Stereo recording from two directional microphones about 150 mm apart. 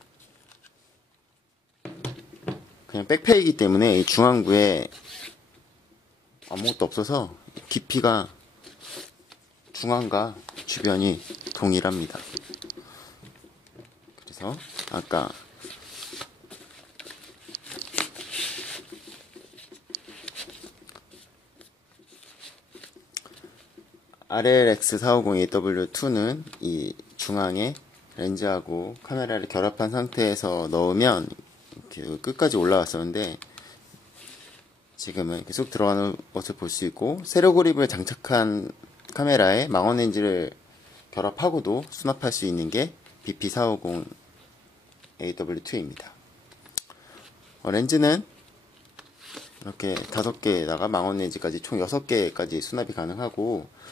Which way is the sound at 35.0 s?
20° left (ahead or behind).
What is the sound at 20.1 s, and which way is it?
Patter, 5° left (ahead or behind).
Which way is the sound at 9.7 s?
25° left (ahead or behind).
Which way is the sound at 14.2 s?
25° left (ahead or behind).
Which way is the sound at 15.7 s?
Centre (ahead or behind).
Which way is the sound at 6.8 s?
25° left (ahead or behind).